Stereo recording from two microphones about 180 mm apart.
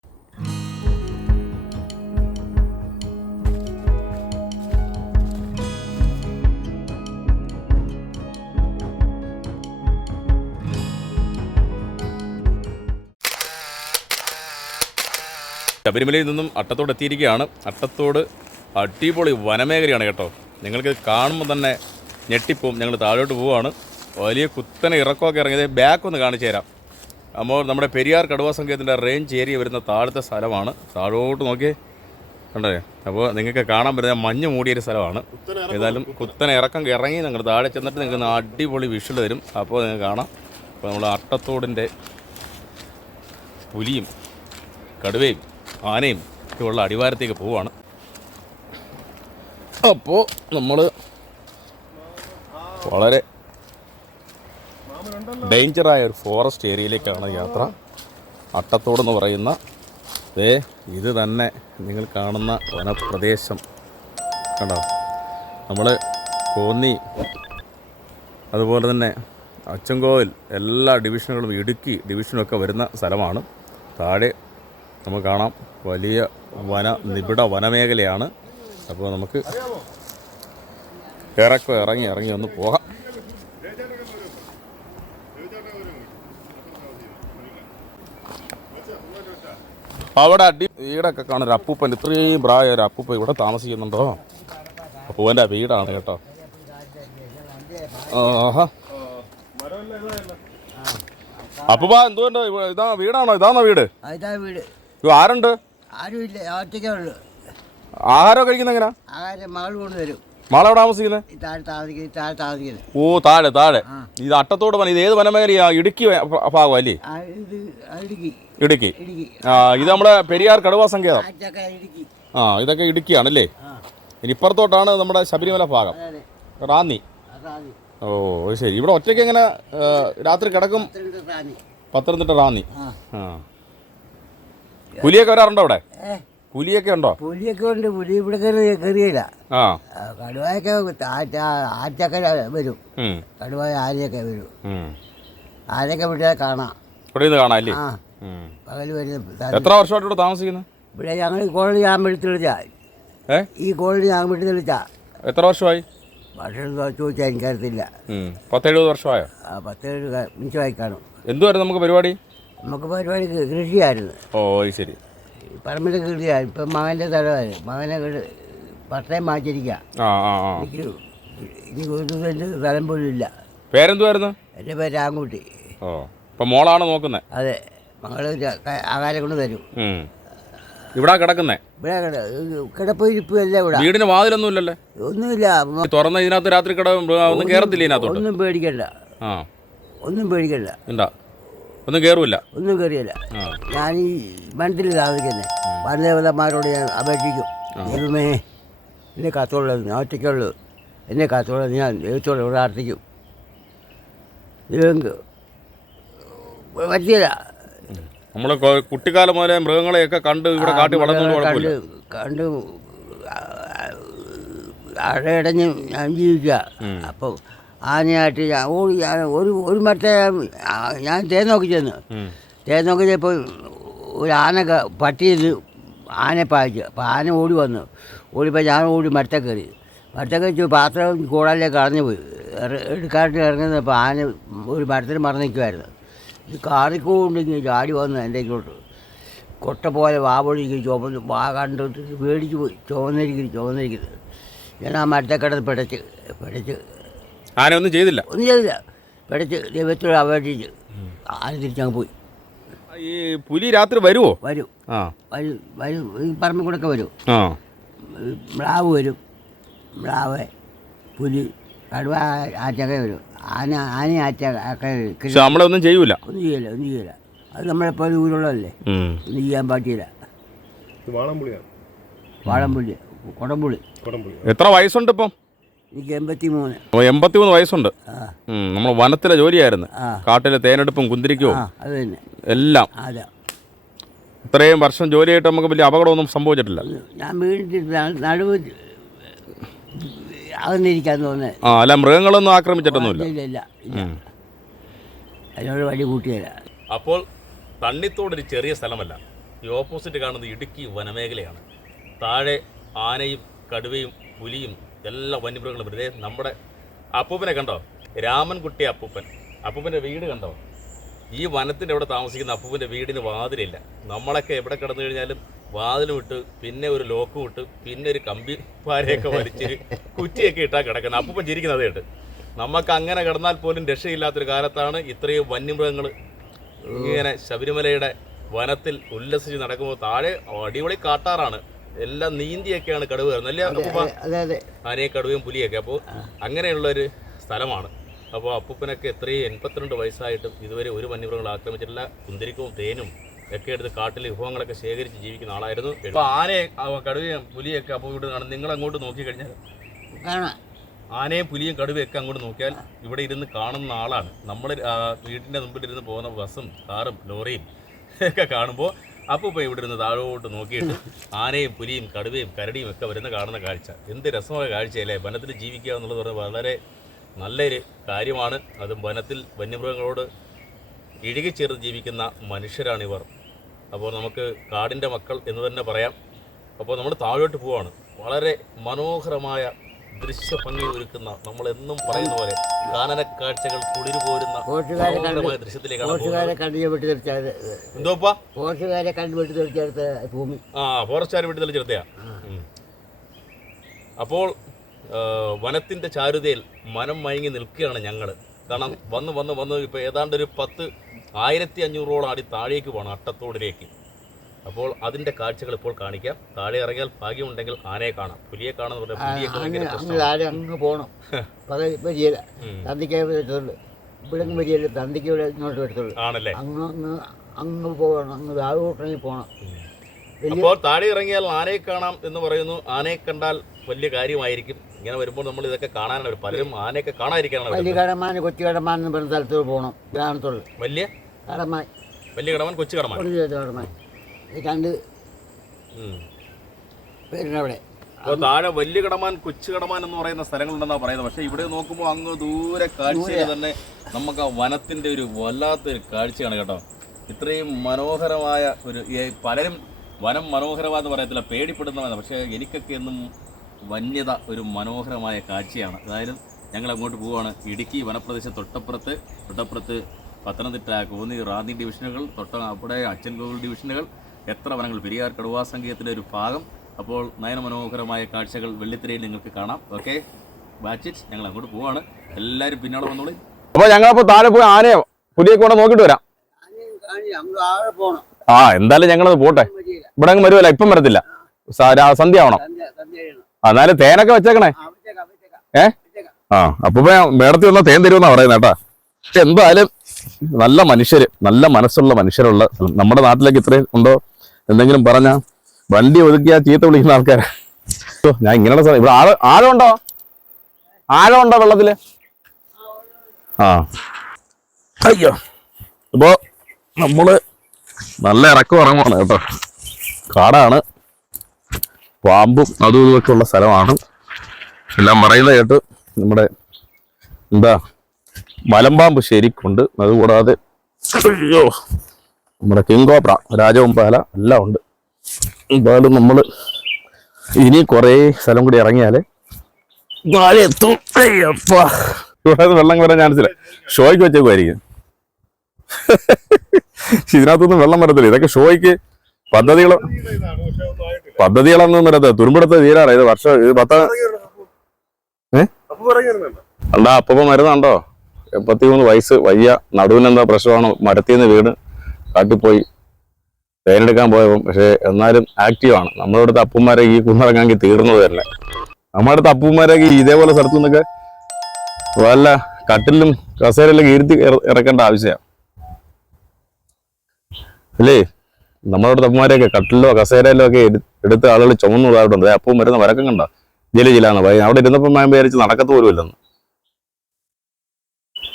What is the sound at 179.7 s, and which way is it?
A man's voice, 10° right (ahead or behind).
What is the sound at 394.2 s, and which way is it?
Speech, centre (ahead or behind).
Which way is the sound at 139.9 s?
15° left (ahead or behind).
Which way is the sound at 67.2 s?
Centre (ahead or behind).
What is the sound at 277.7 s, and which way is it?
Speech, 10° right (ahead or behind).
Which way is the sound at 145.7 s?
20° left (ahead or behind).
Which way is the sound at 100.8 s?
20° right (ahead or behind).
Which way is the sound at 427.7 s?
5° right (ahead or behind).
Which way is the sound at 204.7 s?
10° right (ahead or behind).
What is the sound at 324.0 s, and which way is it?
Speech, 5° left (ahead or behind).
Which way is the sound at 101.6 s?
25° right (ahead or behind).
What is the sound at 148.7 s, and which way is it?
Speech, 20° left (ahead or behind).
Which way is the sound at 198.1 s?
15° right (ahead or behind).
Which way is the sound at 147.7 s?
15° left (ahead or behind).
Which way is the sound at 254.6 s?
10° right (ahead or behind).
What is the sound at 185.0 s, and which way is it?
A man's voice, 15° right (ahead or behind).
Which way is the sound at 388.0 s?
Centre (ahead or behind).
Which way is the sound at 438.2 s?
10° left (ahead or behind).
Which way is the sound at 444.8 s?
35° left (ahead or behind).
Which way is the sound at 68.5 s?
15° right (ahead or behind).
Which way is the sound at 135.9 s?
10° left (ahead or behind).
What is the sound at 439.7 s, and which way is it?
A man's voice, 5° left (ahead or behind).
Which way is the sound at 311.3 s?
5° left (ahead or behind).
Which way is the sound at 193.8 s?
15° right (ahead or behind).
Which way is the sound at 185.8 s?
Centre (ahead or behind).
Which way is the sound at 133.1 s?
15° right (ahead or behind).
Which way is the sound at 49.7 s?
20° right (ahead or behind).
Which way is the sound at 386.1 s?
10° right (ahead or behind).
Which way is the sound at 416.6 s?
5° right (ahead or behind).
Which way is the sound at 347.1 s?
5° left (ahead or behind).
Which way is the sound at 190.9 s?
Centre (ahead or behind).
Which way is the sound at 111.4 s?
5° left (ahead or behind).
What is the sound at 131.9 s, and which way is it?
Speech, 30° right (ahead or behind).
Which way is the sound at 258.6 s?
10° right (ahead or behind).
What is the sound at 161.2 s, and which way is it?
Speech, 5° right (ahead or behind).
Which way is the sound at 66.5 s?
20° right (ahead or behind).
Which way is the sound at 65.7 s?
20° right (ahead or behind).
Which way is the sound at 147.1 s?
10° right (ahead or behind).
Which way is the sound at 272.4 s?
10° right (ahead or behind).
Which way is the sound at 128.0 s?
20° right (ahead or behind).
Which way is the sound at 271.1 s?
60° left (ahead or behind).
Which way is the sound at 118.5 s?
15° right (ahead or behind).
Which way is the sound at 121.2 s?
70° right (ahead or behind).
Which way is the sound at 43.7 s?
Centre (ahead or behind).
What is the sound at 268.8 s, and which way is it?
Speech, 5° right (ahead or behind).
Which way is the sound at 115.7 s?
10° right (ahead or behind).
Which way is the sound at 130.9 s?
65° right (ahead or behind).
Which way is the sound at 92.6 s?
15° right (ahead or behind).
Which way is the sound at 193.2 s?
Centre (ahead or behind).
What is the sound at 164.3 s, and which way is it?
A man's voice, 15° right (ahead or behind).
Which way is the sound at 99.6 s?
25° right (ahead or behind).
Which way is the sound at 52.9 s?
20° right (ahead or behind).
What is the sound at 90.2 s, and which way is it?
Speech, 30° right (ahead or behind).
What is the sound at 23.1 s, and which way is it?
Speech, centre (ahead or behind).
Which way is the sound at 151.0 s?
10° left (ahead or behind).